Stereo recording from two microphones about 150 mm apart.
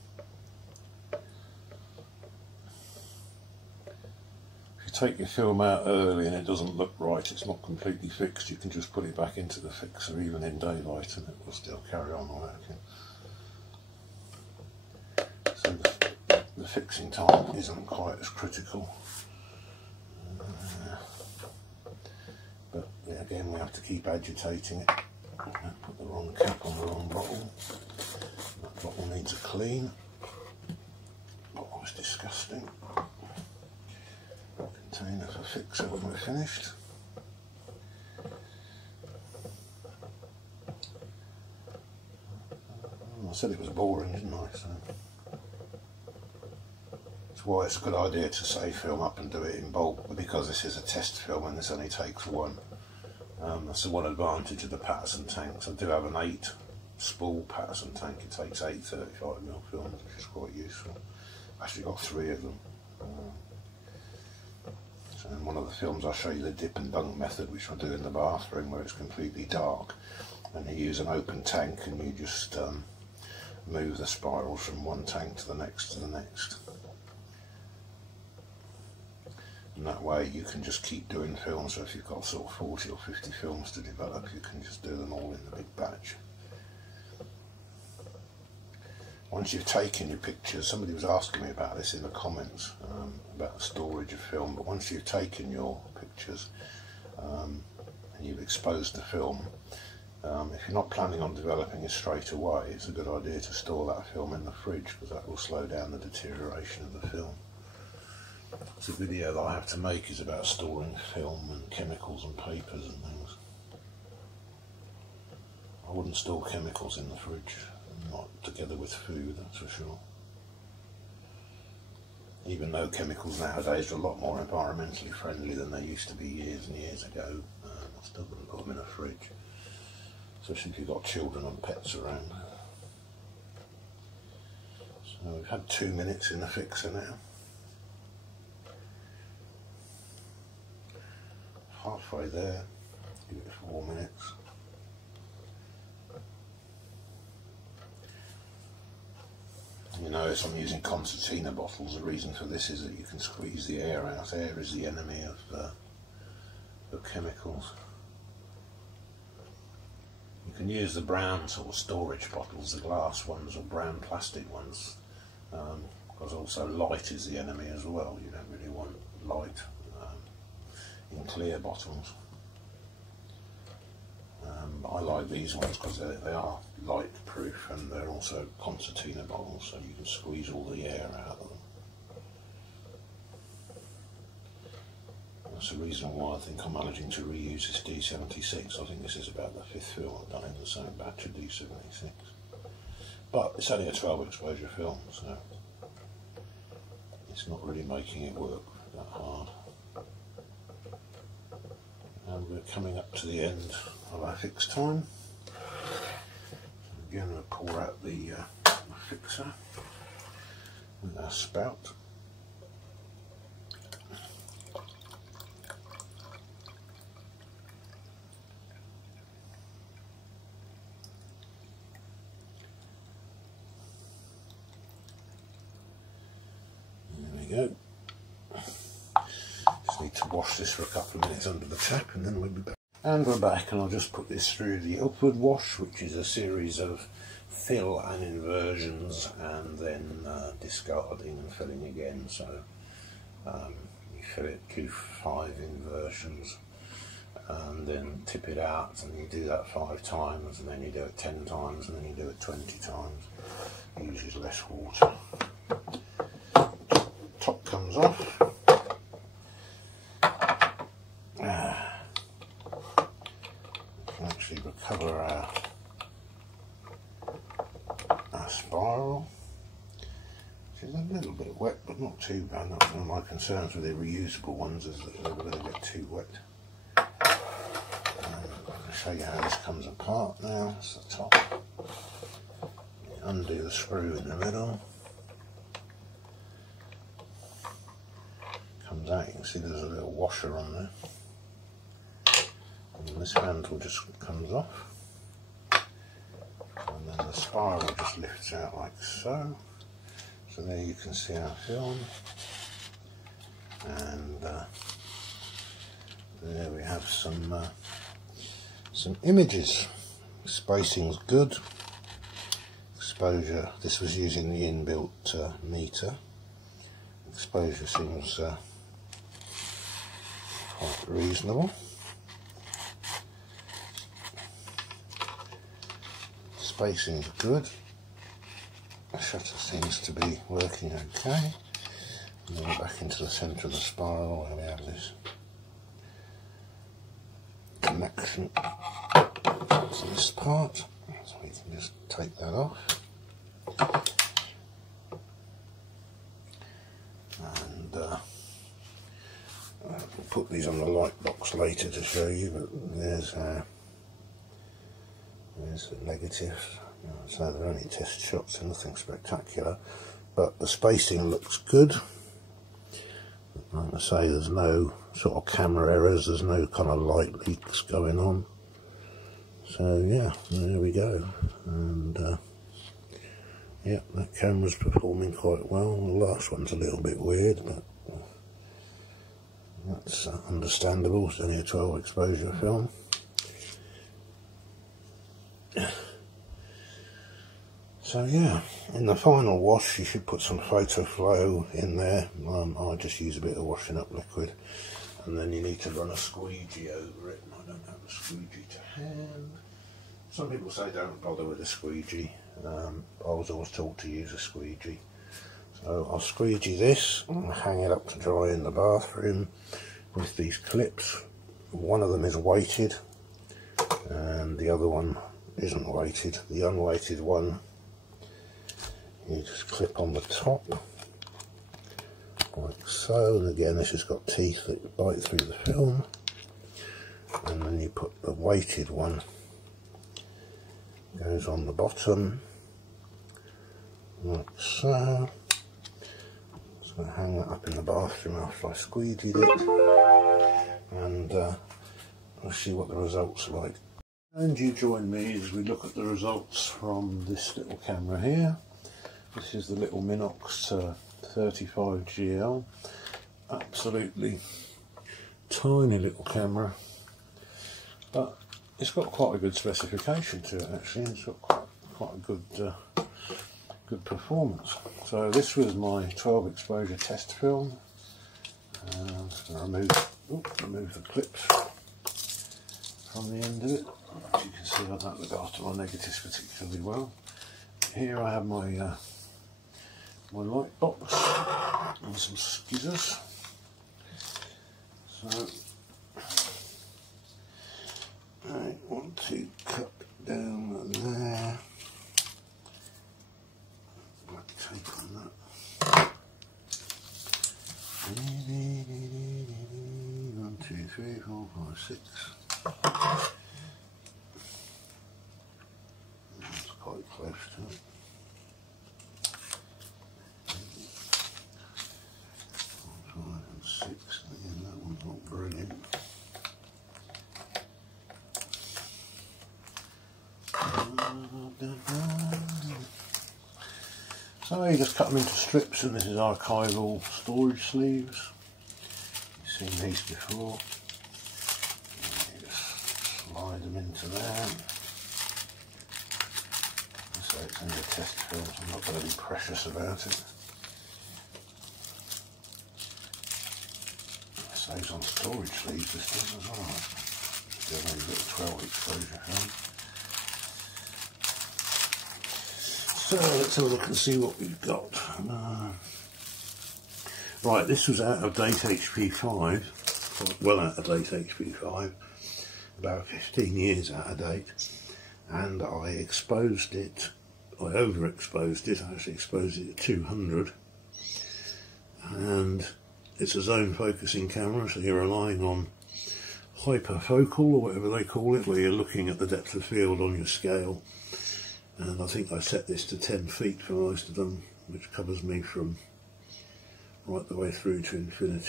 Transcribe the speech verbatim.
If you take your film out early and it doesn't look right, it's not completely fixed, you can just put it back into the fixer even in daylight and it will still carry on working. So the, the fixing time isn't quite as critical. Uh, but yeah, again, we have to keep agitating it. I put the wrong cap on the wrong bottle. That bottle needs a clean. Bottle was disgusting. Container for fixer when we're finished. I said it was boring, didn't I? So that's why it's a good idea to say film up and do it in bulk, because this is a test film and this only takes one. Um, that's the one advantage of the Paterson tanks. I do have an eight spool Paterson tank. It takes eight thirty-five mil films, which is quite useful. I've actually got three of them. Um, so in one of the films I'll show you the dip and dunk method, which I do in the bathroom, where it's completely dark, and you use an open tank and you just um, move the spirals from one tank to the next to the next. And that way you can just keep doing films, so if you've got sort of forty or fifty films to develop, you can just do them all in the big batch. Once you've taken your pictures, somebody was asking me about this in the comments, um, about the storage of film, but once you've taken your pictures um, and you've exposed the film, um, if you're not planning on developing it straight away, it's a good idea to store that film in the fridge, because that will slow down the deterioration of the film. The video that I have to make is about storing film and chemicals and papers and things. I wouldn't store chemicals in the fridge, not together with food, that's for sure. Even though chemicals nowadays are a lot more environmentally friendly than they used to be years and years ago, uh, I still wouldn't put them in a fridge, especially if you've got children and pets around. So we've had two minutes in the fixer now. Halfway there, give it four minutes. You notice I'm using concertina bottles. The reason for this is that you can squeeze the air out. Air is the enemy of uh, of chemicals. You can use the brown sort of storage bottles, the glass ones or brown plastic ones, um, because also light is the enemy as well. You don't really want light um, in clear bottles. Um, I like these ones because they, they are light proof, and they're also concertina bottles, so you can squeeze all the air out of them. That's the reason why I think I'm managing to reuse this D seventy-six. I think this is about the fifth film I've done in the same batch of D seventy-six. But it's only a twelve exposure film, so it's not really making it work that hard. And we're coming up to the end of our fix time. Again, we'll pour out the, uh, the fixer with our spout. Go. Just need to wash this for a couple of minutes under the tap, and then we'll be back. And we're back, and I'll just put this through the upward wash, which is a series of fill and inversions, and then uh, discarding and filling again. So um, you fill it, do five inversions, and then tip it out, and you do that five times, and then you do it ten times, and then you do it twenty times. It uses less water. Top comes off. Ah. We can actually recover our, our spiral, which is a little bit wet, but not too bad. That's one of my concerns with the reusable ones, is that they're a little bit too wet. And I'll show you how this comes apart now. That's the top. You undo the screw in the middle. Comes out, you can see there's a little washer on there, and this handle just comes off, and then the spiral just lifts out like so. So there you can see our film. And uh, there we have some uh, some images. Spacing's good. Exposure, this was using the inbuilt uh, meter. Exposure seems uh, quite reasonable. Spacing's good. The shutter seems to be working okay. And then we're back into the centre of the spiral where we have this connection to this part. So we can just take that off. And uh, I'll put these on the light box later to show you, but there's uh, there's the negative. So they're only test shots and nothing spectacular, but the spacing looks good. Like I say, there's no sort of camera errors, there's no kind of light leaks going on. So yeah, there we go. And uh, yeah, that camera's performing quite well. The last one's a little bit weird, but that's uh, understandable. It's only a twelve exposure film. So yeah, in the final wash you should put some photo flow in there. Um, I just use a bit of washing up liquid, and then you need to run a squeegee over it. I don't have a squeegee to hand. Some people say don't bother with a squeegee. Um, I was always told to use a squeegee. So I'll squeegee this and hang it up to dry in the bathroom with these clips. One of them is weighted and the other one isn't weighted. The unweighted one you just clip on the top like so, and again this has got teeth that bite through the film, and then you put the weighted one, goes on the bottom like so. Just going to hang that up in the bathroom after I squeegeed it, and uh, we'll see what the results are like. And you join me as we look at the results from this little camera here. This is the little Minox uh, thirty-five G L, absolutely tiny little camera, but it's got quite a good specification to it actually. It's got quite, quite a good, uh, good performance. So this was my twelve exposure test film. Uh, I'm just going to remove, oops, remove the clips from the end of it. As you can see, I don't look after my negatives particularly well. Here I have my uh, my light box and some skizzers. So I want to cut down there. Black tape on that. One, two, three, four, five, six. That's quite close to it. Six, again, that one's not brilliant. So you just cut them into strips, and this is archival storage sleeves. You've seen these before. You just slide them into there. So it's in the test film, so I'm not going to be precious about it. Saves on storage sleeves, this does as well. Still only got a twelve exposure film. So let's have a look and see what we've got. Uh, right, this was out of date H P five, well out of date H P five, about fifteen years out of date, and I exposed it, I overexposed it, I actually exposed it at two hundred, and it's a zone focusing camera, so you're relying on hyperfocal or whatever they call it, where you're looking at the depth of field on your scale. And I think I set this to ten feet for most of them, which covers me from right the way through to infinity.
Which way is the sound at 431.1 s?
20° right (ahead or behind).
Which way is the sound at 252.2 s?
25° right (ahead or behind).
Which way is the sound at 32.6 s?
5° right (ahead or behind).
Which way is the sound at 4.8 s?
30° right (ahead or behind).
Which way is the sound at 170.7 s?
25° right (ahead or behind).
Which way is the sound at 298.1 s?
15° right (ahead or behind).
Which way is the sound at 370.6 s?
45° right (ahead or behind).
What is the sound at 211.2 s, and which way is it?
Speech, 25° right (ahead or behind).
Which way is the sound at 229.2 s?
35° right (ahead or behind).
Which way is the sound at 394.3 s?
35° right (ahead or behind).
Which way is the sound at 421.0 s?
15° left (ahead or behind).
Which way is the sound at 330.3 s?
25° right (ahead or behind).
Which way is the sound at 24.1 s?
15° right (ahead or behind).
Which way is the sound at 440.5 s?
90° right.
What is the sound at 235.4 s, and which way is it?
Speech, 35° right (ahead or behind).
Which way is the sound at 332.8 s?
30° right (ahead or behind).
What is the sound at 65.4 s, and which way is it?
Speech, 25° right (ahead or behind).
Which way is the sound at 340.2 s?
30° right (ahead or behind).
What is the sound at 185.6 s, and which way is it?
Speech, 40° right (ahead or behind).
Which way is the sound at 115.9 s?
35° right (ahead or behind).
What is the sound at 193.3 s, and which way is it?
Speech, 35° right (ahead or behind).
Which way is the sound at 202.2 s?
35° right (ahead or behind).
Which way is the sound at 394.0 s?
45° right (ahead or behind).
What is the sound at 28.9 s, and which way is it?
Speech, 30° right (ahead or behind).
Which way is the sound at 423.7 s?
30° right (ahead or behind).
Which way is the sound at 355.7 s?
30° right (ahead or behind).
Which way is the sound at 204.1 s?
20° right (ahead or behind).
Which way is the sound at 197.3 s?
35° right (ahead or behind).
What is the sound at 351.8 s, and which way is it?
Speech, 40° right (ahead or behind).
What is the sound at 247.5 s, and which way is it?
Speech, 40° right (ahead or behind).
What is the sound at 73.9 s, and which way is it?
Speech, centre (ahead or behind).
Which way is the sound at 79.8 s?
20° right (ahead or behind).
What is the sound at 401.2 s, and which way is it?
Speech, 60° right (ahead or behind).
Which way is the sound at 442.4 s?
35° right (ahead or behind).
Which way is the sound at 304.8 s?
5° left (ahead or behind).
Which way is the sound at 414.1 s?
20° right (ahead or behind).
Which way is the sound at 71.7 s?
20° right (ahead or behind).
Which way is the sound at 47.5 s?
25° right (ahead or behind).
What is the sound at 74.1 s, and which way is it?
Speech, 20° right (ahead or behind).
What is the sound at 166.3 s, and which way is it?
Speech, 20° right (ahead or behind).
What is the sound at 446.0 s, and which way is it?
Speech, 25° right (ahead or behind).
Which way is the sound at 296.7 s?
5° left (ahead or behind).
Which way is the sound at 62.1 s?
20° right (ahead or behind).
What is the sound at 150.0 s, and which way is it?
Speech, 30° right (ahead or behind).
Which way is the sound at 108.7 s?
20° right (ahead or behind).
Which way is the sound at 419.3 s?
30° right (ahead or behind).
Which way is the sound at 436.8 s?
25° right (ahead or behind).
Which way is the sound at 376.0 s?
70° right (ahead or behind).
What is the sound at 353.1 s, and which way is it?
Speech, 25° right (ahead or behind).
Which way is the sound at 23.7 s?
15° right (ahead or behind).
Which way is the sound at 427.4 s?
5° right (ahead or behind).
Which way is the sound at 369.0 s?
40° right (ahead or behind).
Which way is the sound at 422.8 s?
25° right (ahead or behind).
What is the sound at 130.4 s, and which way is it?
Speech, 40° right (ahead or behind).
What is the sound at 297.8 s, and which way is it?
Speech, 5° left (ahead or behind).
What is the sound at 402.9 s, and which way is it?
Speech, 5° right (ahead or behind).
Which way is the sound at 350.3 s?
90° right.